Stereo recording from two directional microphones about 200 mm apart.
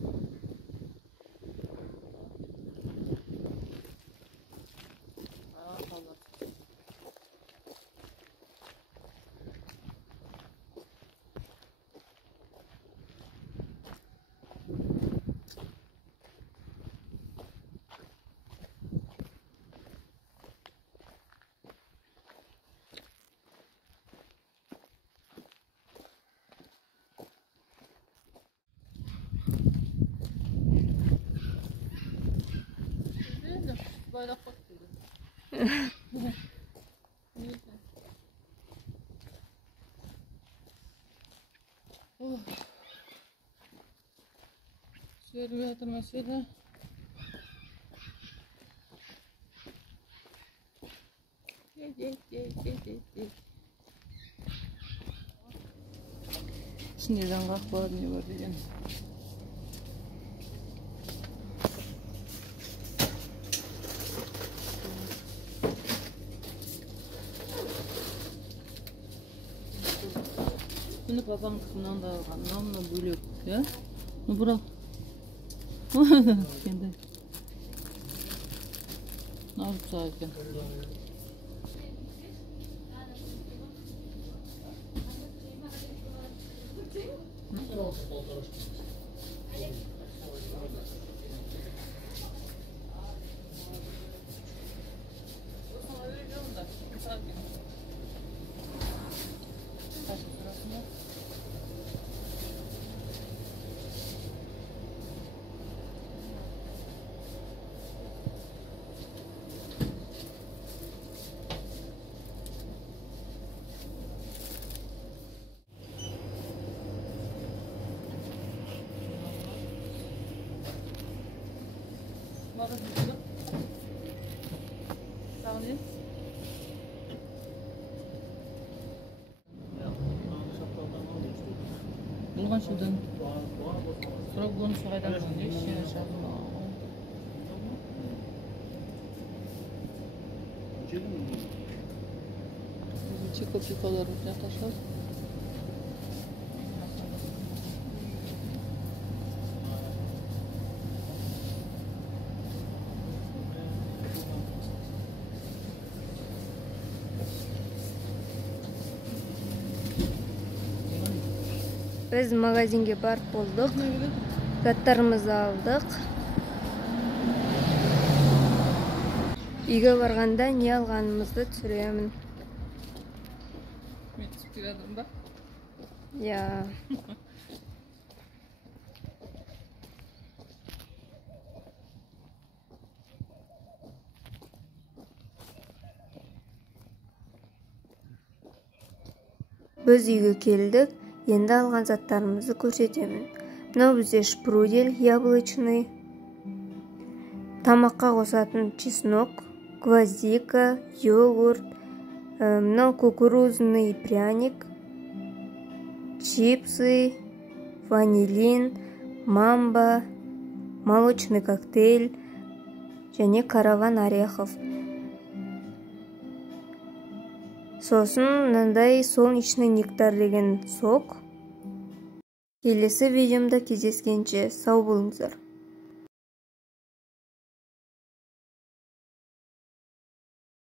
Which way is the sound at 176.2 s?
10° left (ahead or behind).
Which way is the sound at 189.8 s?
15° right (ahead or behind).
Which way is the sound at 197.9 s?
15° right (ahead or behind).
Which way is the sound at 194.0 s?
20° right (ahead or behind).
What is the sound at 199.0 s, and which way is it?
Speech, centre (ahead or behind).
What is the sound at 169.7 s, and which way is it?
Speech, 10° left (ahead or behind).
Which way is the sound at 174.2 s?
15° right (ahead or behind).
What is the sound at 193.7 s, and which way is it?
Speech, centre (ahead or behind).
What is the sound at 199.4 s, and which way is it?
A woman's voice, 15° right (ahead or behind).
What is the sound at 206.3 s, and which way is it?
Music, 15° right (ahead or behind).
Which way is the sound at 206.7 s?
15° right (ahead or behind).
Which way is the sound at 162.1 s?
10° left (ahead or behind).